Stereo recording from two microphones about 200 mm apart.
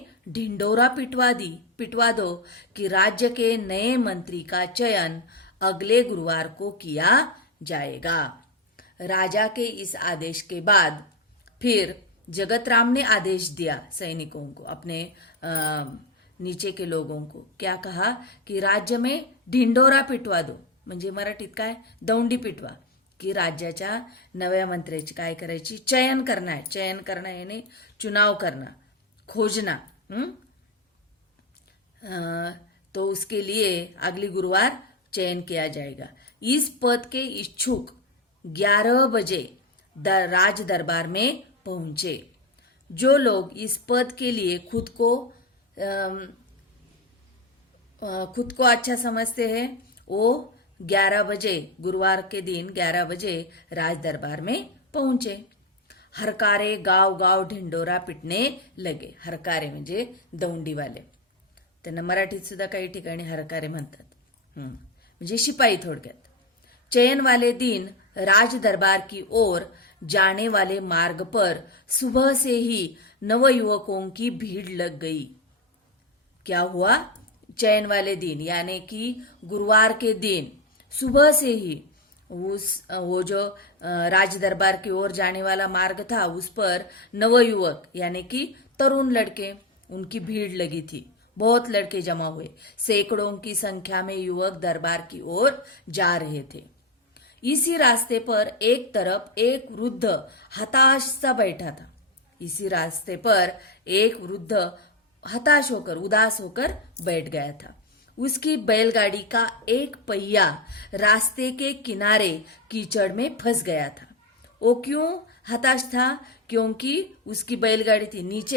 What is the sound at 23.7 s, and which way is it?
Speech, 50° left (ahead or behind).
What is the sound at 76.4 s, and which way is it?
Speech, 50° left (ahead or behind).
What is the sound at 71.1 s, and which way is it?
Speech, 50° left (ahead or behind).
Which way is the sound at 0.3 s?
50° left (ahead or behind).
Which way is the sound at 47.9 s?
45° left (ahead or behind).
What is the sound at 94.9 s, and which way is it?
A woman's voice, 50° left (ahead or behind).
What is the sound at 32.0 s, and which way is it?
Speech, 50° left (ahead or behind).